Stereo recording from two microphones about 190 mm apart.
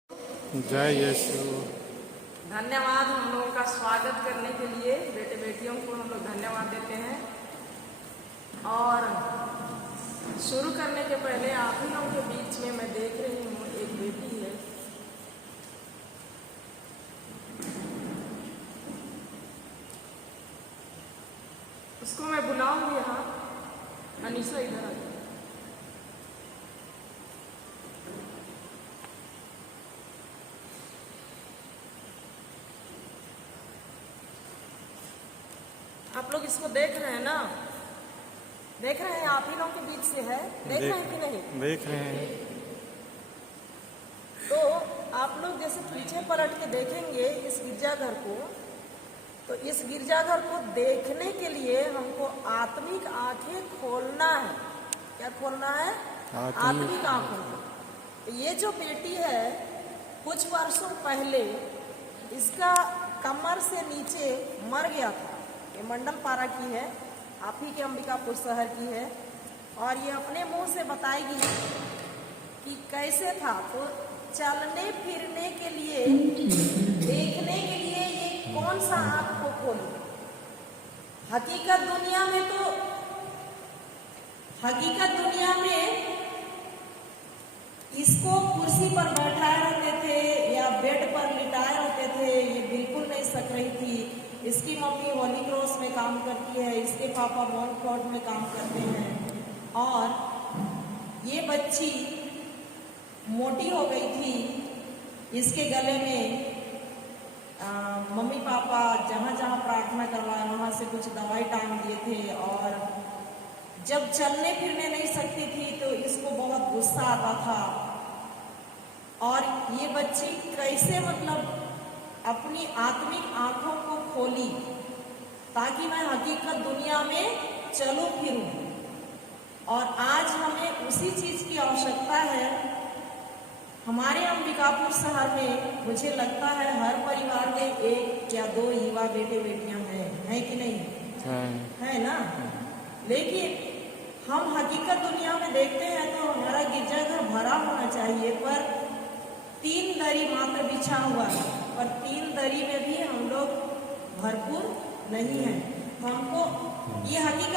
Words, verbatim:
जय यीशु। धन्यवाद हम लोगों का स्वागत करने के लिए। बेटे बेटियों को हम लोग धन्यवाद देते हैं। और शुरू करने के पहले आप ही लोगों के बीच में मैं देख रही हूँ एक बेटी है, उसको मैं बुलाऊंगी। यहाँ अनीसा इधर आ जाए। आप लोग इसको देख रहे हैं ना? देख रहे हैं? आप ही लोगों के बीच से है, देख, देख रहे हैं कि नहीं? देख रहे हैं। तो आप लोग जैसे पीछे पलट के देखेंगे इस गिरजाघर को, तो इस गिरजाघर को देखने के लिए हमको आत्मिक आंखें खोलना है। क्या खोलना है? आत्मिक आंखों को। ये जो बेटी है, कुछ वर्षों पहले इसका कमर से नीचे मर गया था। ये मंडल पारा की है, आप ही के अंबिकापुर शहर की है। और ये अपने मुंह से बताएगी कि कैसे था। तो चलने फिरने के लिए, देखने के लिए ये कौन सा आंख को खोले? हकीकत दुनिया में तो हकीकत दुनिया में इसको कुर्सी पर बैठाए रहते थे या बेड पर लिटाए रहते थे। ये बिल्कुल नहीं सक रही थी। इसकी मम्मी होली क्रॉस में काम करती है, इसके पापा मॉन्ट में काम करते हैं। और ये बच्ची मोटी हो गई थी। इसके गले में आ, मम्मी पापा जहाँ जहाँ प्रार्थना करवाए वहाँ से कुछ दवाई टांग दिए थे। और जब चलने फिरने नहीं सकती थी तो इसको बहुत गुस्सा आता था। और ये बच्ची कैसे मतलब अपनी आत्मिक आंखों को खोली ताकि मैं हकीकत दुनिया में चलूं फिरूं। और आज हमें उसी चीज की आवश्यकता है। हमारे अंबिकापुर शहर में मुझे लगता है हर परिवार में एक या दो युवा बेटे बेटियां हैं, है कि नहीं? है, है ना? लेकिन हम हकीकत दुनिया में देखते हैं तो हमारा गिरजाघर भरा होना चाहिए, पर तीन दरी मात्र बिछा हुआ है। पर तीन दरी में भी हम लोग भरपूर नहीं है। हमको ये हकीकत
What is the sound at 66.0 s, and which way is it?
A woman's voice, 10° left (ahead or behind).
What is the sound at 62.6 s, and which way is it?
A woman's voice, 15° left (ahead or behind).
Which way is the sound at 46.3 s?
20° left (ahead or behind).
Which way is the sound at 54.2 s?
15° left (ahead or behind).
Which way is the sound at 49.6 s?
15° left (ahead or behind).